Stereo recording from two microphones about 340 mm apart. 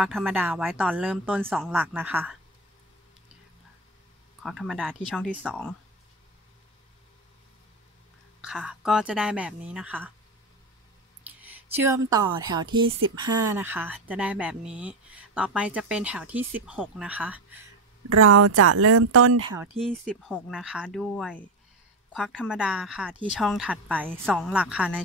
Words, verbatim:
ควักธรรมดาไว้ตอนเริ่มต้นสองหลักนะคะควักธรรมดาที่ช่องที่สองค่ะก็จะได้แบบนี้นะคะเชื่อมต่อแถวที่สิบห้านะคะจะได้แบบนี้ต่อไปจะเป็นแถวที่สิบหกนะคะเราจะเริ่มต้นแถวที่สิบหกนะคะด้วยควักธรรมดาค่ะที่ช่องถัดไปสองหลักค่ะใน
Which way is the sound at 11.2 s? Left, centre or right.
Centre.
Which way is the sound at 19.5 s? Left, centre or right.
Centre.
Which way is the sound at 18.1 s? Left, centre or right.
Right.